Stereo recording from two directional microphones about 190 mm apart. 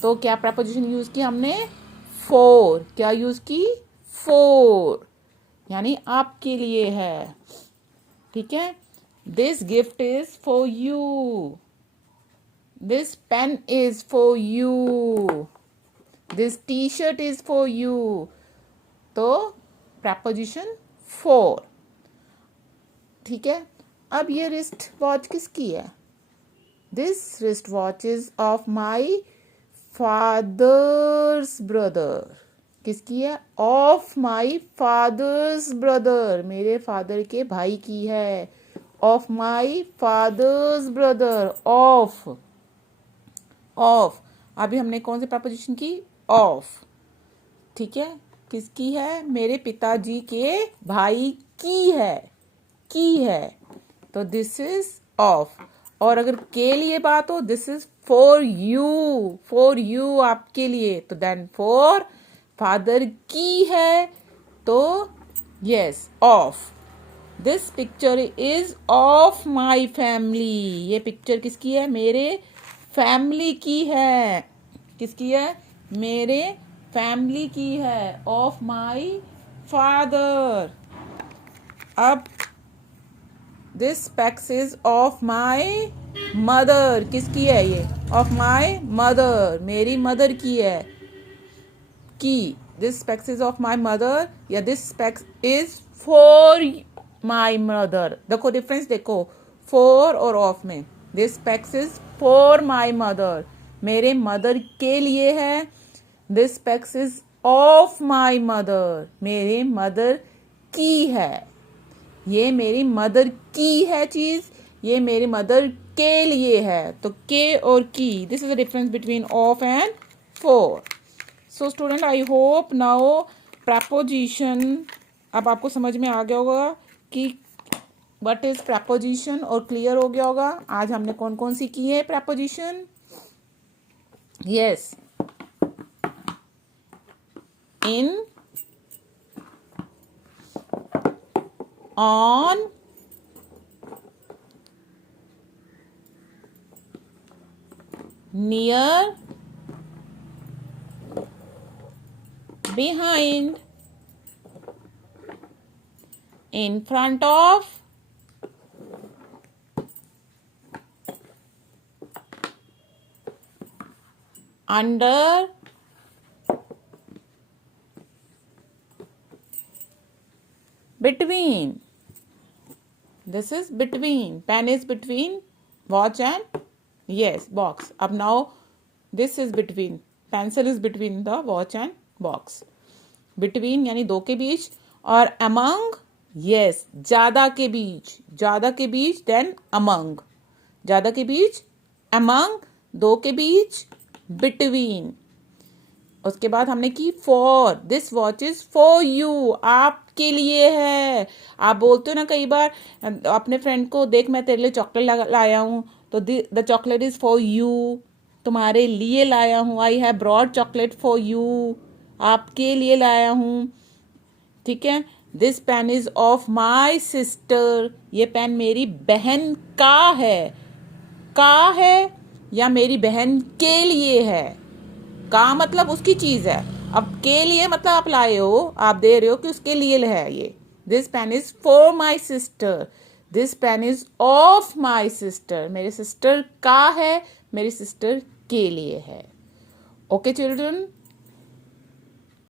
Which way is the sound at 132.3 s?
15° right (ahead or behind).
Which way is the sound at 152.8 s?
25° right (ahead or behind).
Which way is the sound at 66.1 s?
20° right (ahead or behind).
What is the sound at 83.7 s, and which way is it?
Speech, 15° right (ahead or behind).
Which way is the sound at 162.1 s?
20° left (ahead or behind).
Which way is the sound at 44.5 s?
15° right (ahead or behind).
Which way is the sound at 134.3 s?
15° right (ahead or behind).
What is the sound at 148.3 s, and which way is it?
Speech, 25° right (ahead or behind).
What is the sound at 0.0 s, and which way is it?
A woman's voice, 20° right (ahead or behind).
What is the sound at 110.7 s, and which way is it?
Speech, 15° right (ahead or behind).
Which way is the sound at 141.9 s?
20° right (ahead or behind).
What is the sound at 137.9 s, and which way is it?
Speech, 20° right (ahead or behind).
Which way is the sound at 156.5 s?
30° right (ahead or behind).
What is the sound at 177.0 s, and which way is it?
A woman's voice, 25° right (ahead or behind).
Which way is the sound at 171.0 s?
15° right (ahead or behind).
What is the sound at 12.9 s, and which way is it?
A woman's voice, 25° right (ahead or behind).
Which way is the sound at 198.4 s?
15° right (ahead or behind).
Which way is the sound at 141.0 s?
25° left (ahead or behind).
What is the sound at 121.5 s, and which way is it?
Speech, 20° right (ahead or behind).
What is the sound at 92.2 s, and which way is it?
A woman's voice, 20° right (ahead or behind).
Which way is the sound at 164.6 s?
25° right (ahead or behind).